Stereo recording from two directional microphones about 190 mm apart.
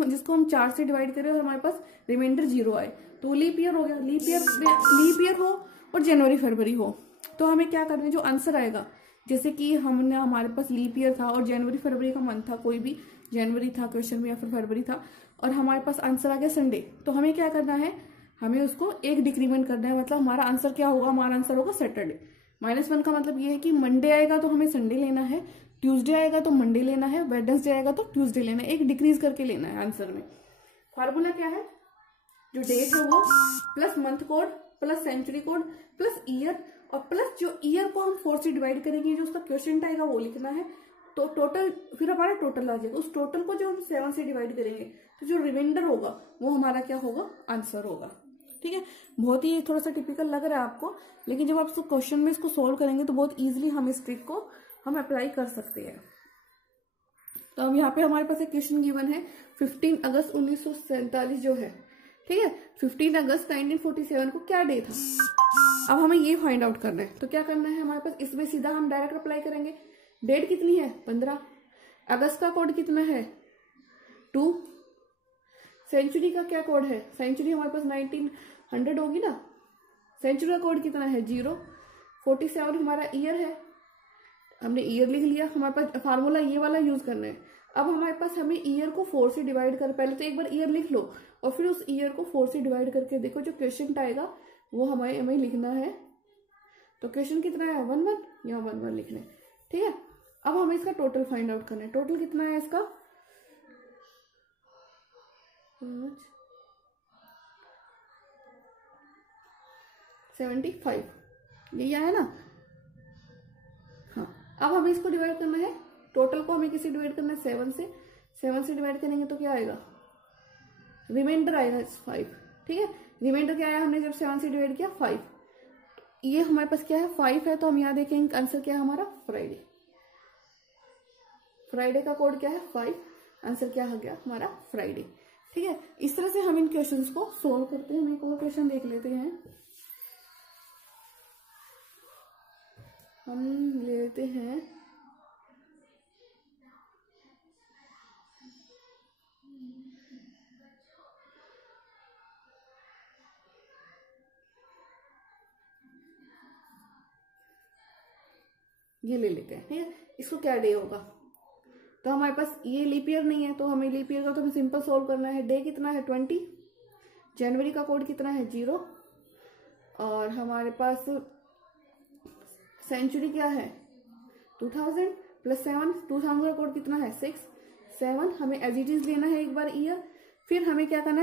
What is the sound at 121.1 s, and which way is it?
A woman's voice, 45° right (ahead or behind).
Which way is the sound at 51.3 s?
30° left (ahead or behind).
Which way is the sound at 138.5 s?
45° right (ahead or behind).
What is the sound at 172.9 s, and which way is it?
A woman's voice, 45° right (ahead or behind).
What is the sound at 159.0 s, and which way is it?
A woman's voice, 50° right (ahead or behind).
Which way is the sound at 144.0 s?
45° right (ahead or behind).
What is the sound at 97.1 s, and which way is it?
Speech, 45° right (ahead or behind).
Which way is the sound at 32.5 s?
45° left (ahead or behind).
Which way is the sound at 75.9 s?
40° right (ahead or behind).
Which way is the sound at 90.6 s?
45° right (ahead or behind).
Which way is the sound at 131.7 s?
45° right (ahead or behind).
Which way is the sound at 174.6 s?
45° right (ahead or behind).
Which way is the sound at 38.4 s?
50° left (ahead or behind).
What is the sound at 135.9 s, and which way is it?
A woman's voice, 35° right (ahead or behind).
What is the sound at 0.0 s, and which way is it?
A woman's voice, 50° left (ahead or behind).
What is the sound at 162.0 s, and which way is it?
A woman's voice, 45° right (ahead or behind).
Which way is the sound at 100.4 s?
45° right (ahead or behind).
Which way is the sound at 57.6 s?
35° right (ahead or behind).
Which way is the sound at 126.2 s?
50° right (ahead or behind).